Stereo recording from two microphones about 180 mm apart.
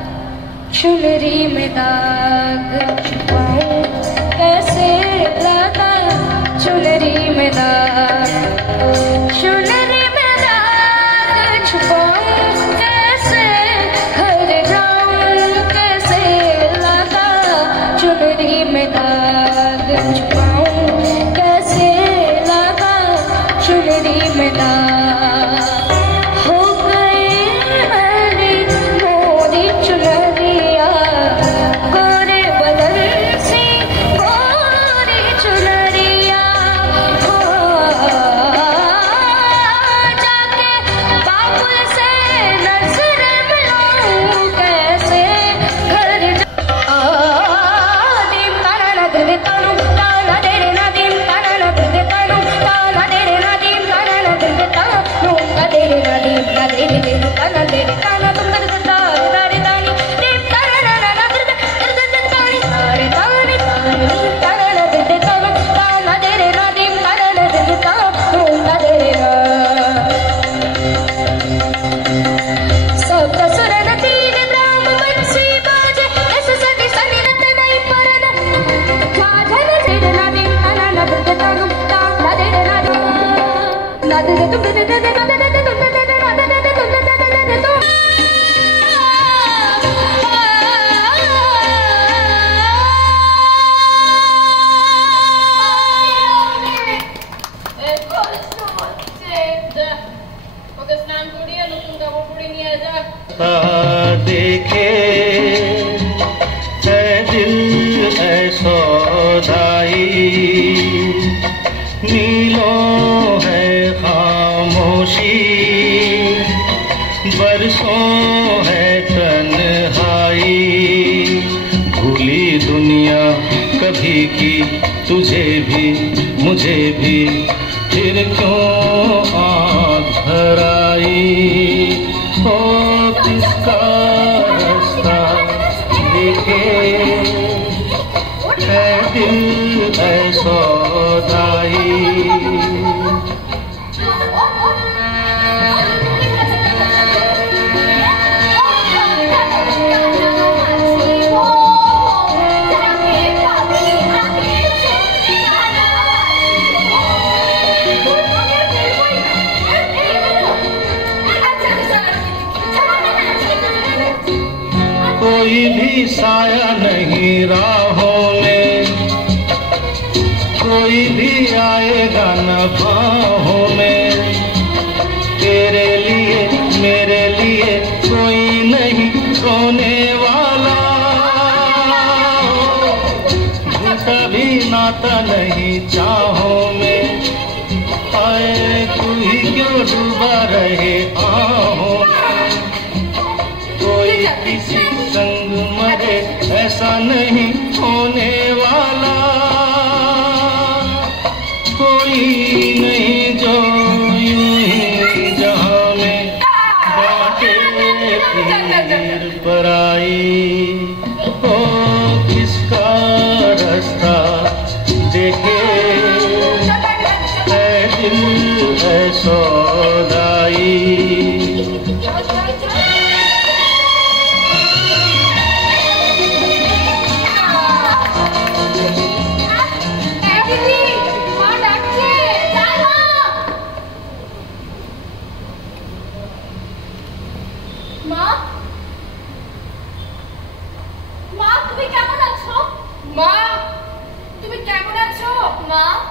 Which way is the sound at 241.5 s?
30° right (ahead or behind).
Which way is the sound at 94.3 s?
35° right (ahead or behind).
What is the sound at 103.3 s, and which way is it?
Music, 40° right (ahead or behind).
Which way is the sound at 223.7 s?
35° right (ahead or behind).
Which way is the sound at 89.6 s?
35° right (ahead or behind).